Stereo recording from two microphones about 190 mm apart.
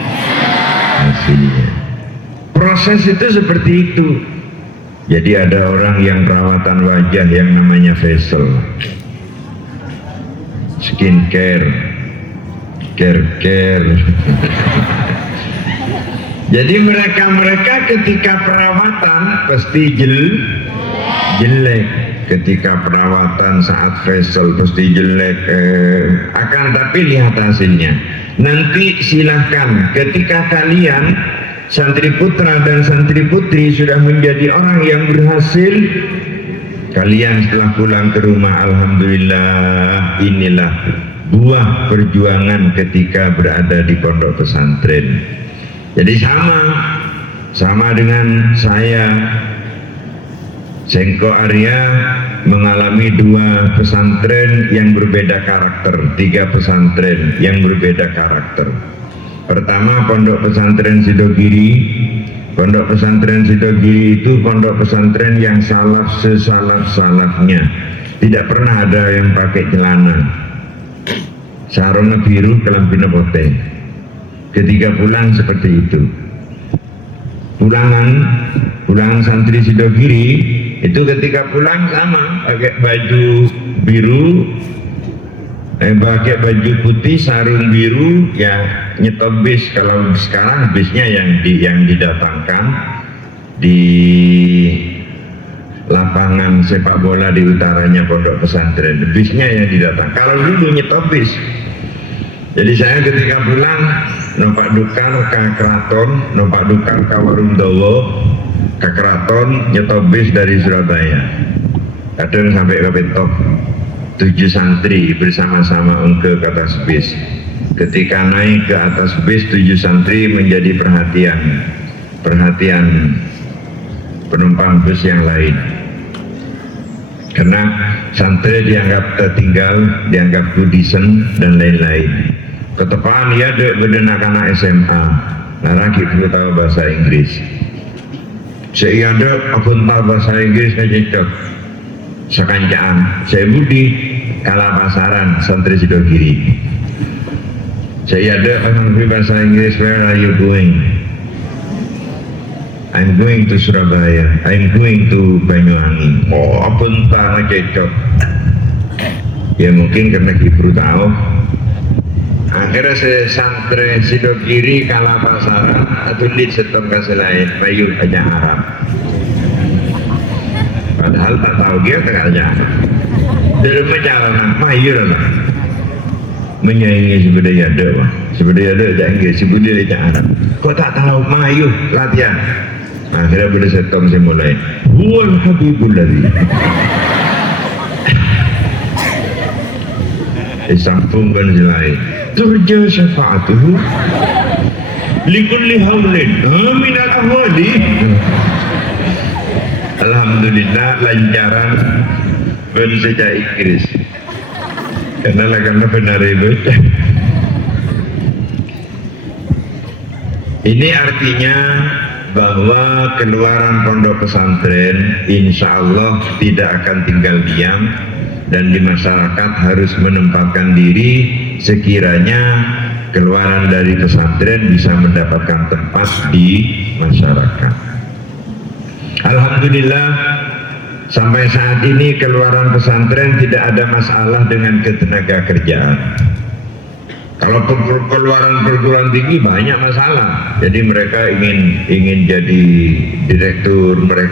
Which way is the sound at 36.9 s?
45° right (ahead or behind).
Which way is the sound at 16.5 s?
45° right (ahead or behind).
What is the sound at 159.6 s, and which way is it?
A man's voice, 50° right (ahead or behind).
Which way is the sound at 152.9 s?
50° right (ahead or behind).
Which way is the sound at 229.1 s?
45° right (ahead or behind).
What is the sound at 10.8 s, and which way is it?
A man's voice, 45° right (ahead or behind).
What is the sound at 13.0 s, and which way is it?
A man's voice, 45° right (ahead or behind).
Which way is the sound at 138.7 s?
50° right (ahead or behind).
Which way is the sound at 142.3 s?
45° right (ahead or behind).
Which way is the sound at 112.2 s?
45° right (ahead or behind).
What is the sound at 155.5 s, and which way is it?
A man's voice, 45° right (ahead or behind).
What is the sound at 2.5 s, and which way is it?
A man's voice, 45° right (ahead or behind).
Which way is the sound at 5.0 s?
45° right (ahead or behind).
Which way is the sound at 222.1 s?
50° right (ahead or behind).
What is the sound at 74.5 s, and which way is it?
A man's voice, 45° right (ahead or behind).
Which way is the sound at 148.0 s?
45° right (ahead or behind).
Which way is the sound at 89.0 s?
45° right (ahead or behind).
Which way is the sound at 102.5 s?
45° right (ahead or behind).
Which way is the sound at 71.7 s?
45° right (ahead or behind).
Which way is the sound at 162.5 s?
45° right (ahead or behind).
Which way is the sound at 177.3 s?
45° right (ahead or behind).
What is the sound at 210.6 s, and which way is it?
A man's voice, 45° right (ahead or behind).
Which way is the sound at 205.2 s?
45° right (ahead or behind).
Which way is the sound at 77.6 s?
45° right (ahead or behind).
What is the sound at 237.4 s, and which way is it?
A man's voice, 45° right (ahead or behind).